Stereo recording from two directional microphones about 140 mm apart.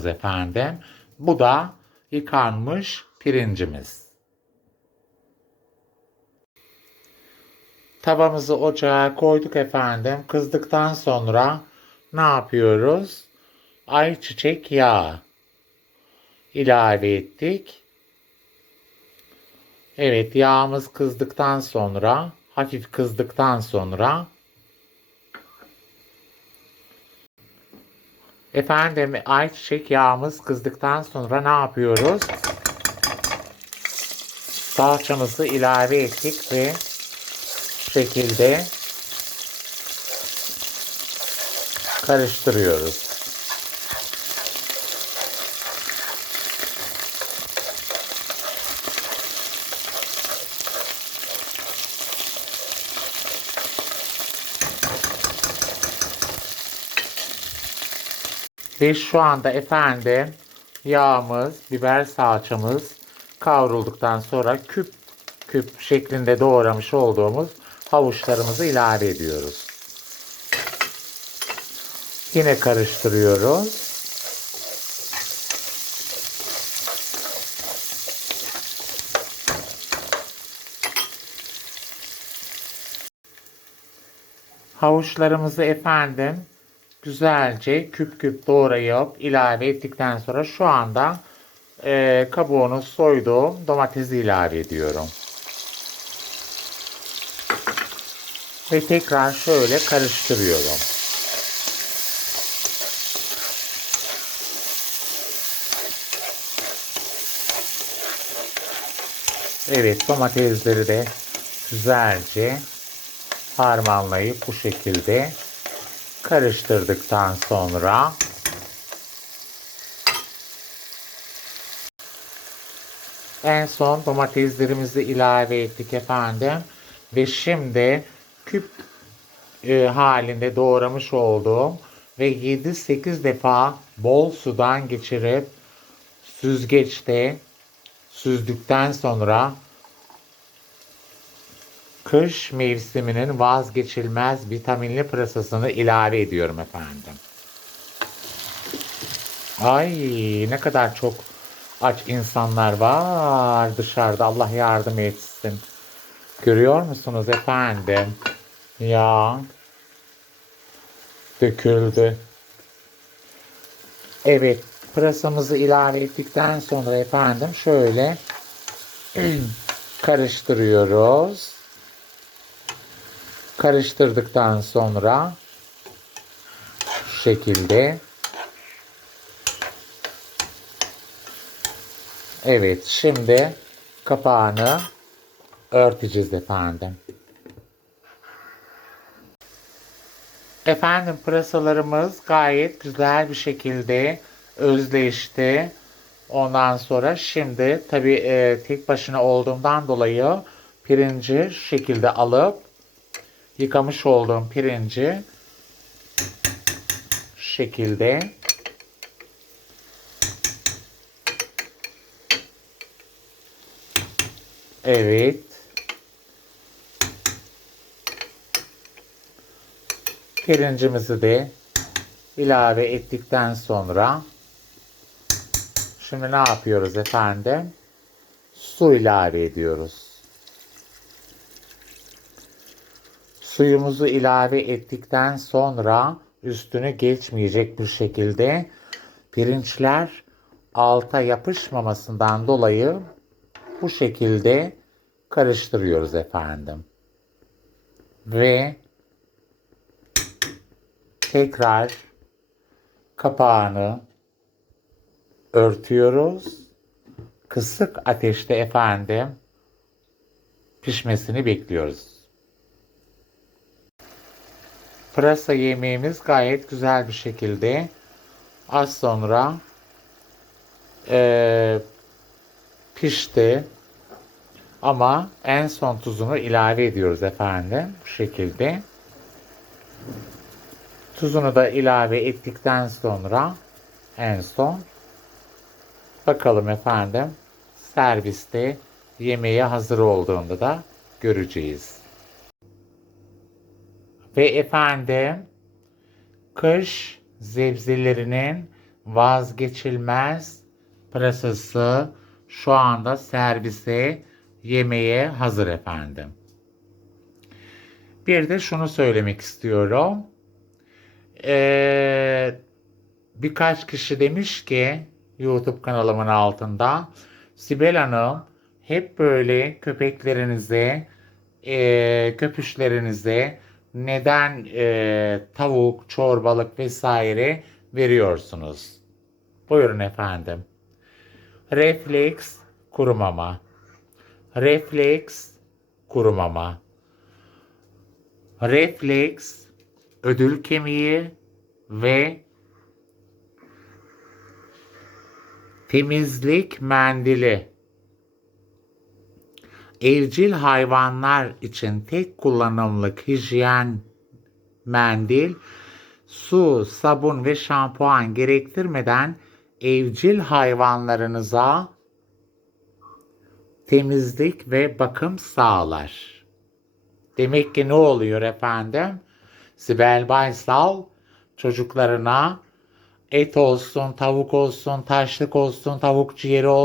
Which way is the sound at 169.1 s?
40° right (ahead or behind).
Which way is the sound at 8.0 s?
5° left (ahead or behind).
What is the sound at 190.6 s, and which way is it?
Speech, 10° left (ahead or behind).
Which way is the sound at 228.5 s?
35° right (ahead or behind).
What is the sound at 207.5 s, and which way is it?
Speech, 15° right (ahead or behind).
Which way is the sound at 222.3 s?
20° right (ahead or behind).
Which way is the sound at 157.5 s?
5° left (ahead or behind).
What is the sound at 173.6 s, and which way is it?
Speech, 30° right (ahead or behind).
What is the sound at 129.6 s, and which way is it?
Speech, 10° left (ahead or behind).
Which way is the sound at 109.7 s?
20° right (ahead or behind).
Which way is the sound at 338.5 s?
Centre (ahead or behind).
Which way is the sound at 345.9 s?
10° right (ahead or behind).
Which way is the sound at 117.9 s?
10° right (ahead or behind).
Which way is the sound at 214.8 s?
20° right (ahead or behind).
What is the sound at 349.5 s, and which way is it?
Speech, centre (ahead or behind).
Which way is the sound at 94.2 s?
5° right (ahead or behind).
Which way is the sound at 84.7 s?
15° left (ahead or behind).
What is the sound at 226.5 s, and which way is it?
Speech, 20° right (ahead or behind).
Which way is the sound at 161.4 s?
5° left (ahead or behind).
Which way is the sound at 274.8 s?
10° right (ahead or behind).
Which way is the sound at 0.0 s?
5° left (ahead or behind).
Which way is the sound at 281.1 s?
15° right (ahead or behind).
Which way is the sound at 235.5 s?
25° right (ahead or behind).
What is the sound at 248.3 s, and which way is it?
Speech, 30° right (ahead or behind).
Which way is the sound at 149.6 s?
5° right (ahead or behind).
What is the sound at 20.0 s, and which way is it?
Speech, centre (ahead or behind).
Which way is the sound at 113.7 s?
15° right (ahead or behind).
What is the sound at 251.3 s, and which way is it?
Speech, 25° right (ahead or behind).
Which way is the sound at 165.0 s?
25° right (ahead or behind).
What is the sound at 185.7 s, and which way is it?
Speech, 45° right (ahead or behind).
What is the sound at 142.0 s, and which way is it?
Speech, 5° left (ahead or behind).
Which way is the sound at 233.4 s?
30° right (ahead or behind).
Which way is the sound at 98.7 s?
10° right (ahead or behind).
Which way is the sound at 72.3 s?
25° right (ahead or behind).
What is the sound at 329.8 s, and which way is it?
Speech, 10° left (ahead or behind).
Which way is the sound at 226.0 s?
20° right (ahead or behind).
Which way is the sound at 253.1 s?
25° right (ahead or behind).